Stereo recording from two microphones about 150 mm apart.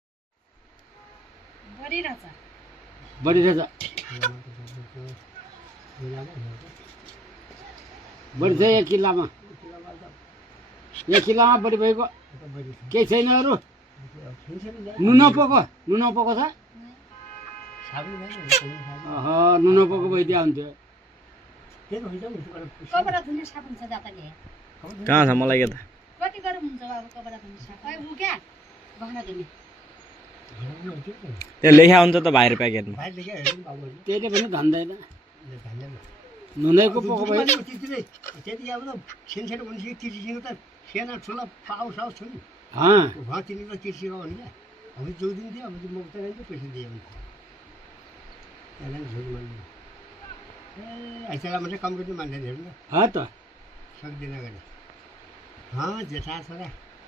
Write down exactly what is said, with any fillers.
बड़ी राजा बड़ी राजा बड़ी छ एक किल्लामा एक किल्लामा बढी भएको केही छैन अरू नुन पको नुन पको छ अह नुन पको भइदिया हुन्थ्यो कपडा धुने साबुन छ दाताले कहाँ छ मलाई के त कति गरम हुन्छ अब कपडा धुने साबुन उ क्या बहना धुने त्यो लेखा हुन्छ त बाहिर प्याकेटमा त्यही पनि धन्दैन नुनको पको भयो त्यति अब त सेनसेन भन्छ तिर्सीसँग त सेना ठुला पाउ साउ छ नि हां वहाँ तिनी त तिर्सी हो नि अब जो दिन थियो अब म त गएँ पैसा दिए हुन्छ त्यसलाई झोल मान्नु ए ऐसा मात्रै काम गर्ने मान्छे हेर्नु न हा त सक्दैन गरे हां जेठा छोरा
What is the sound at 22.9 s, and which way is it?
A man's voice, centre (ahead or behind).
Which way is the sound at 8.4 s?
25° right (ahead or behind).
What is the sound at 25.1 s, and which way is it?
Speech, 10° left (ahead or behind).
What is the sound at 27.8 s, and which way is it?
A man's voice, centre (ahead or behind).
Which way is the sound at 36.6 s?
20° right (ahead or behind).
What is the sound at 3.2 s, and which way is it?
A man's voice, 25° right (ahead or behind).